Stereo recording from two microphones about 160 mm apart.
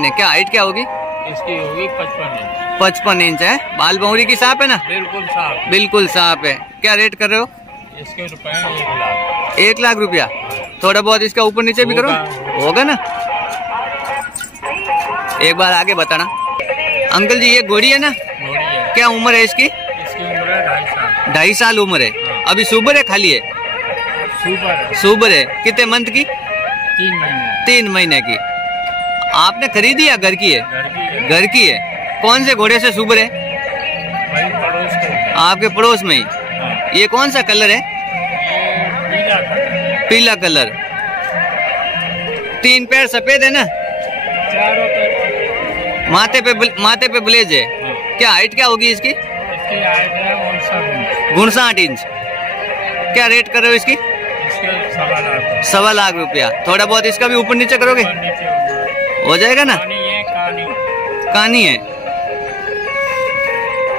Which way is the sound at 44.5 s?
50° right (ahead or behind).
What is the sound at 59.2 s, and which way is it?
A man's voice, 5° left (ahead or behind).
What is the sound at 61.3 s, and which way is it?
A man's voice, 5° left (ahead or behind).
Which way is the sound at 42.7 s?
Centre (ahead or behind).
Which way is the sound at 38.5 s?
60° right (ahead or behind).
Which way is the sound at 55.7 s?
5° left (ahead or behind).